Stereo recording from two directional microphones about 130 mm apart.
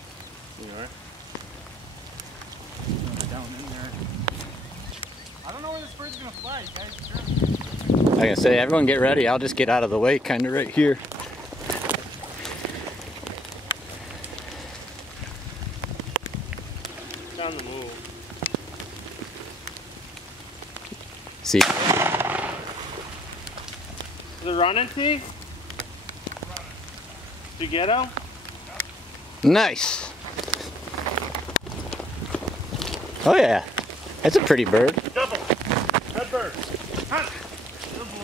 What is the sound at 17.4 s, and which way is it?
Run, 40° left (ahead or behind).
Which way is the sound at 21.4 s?
Centre (ahead or behind).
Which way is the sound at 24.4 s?
50° left (ahead or behind).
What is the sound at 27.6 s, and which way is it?
Speech, 45° left (ahead or behind).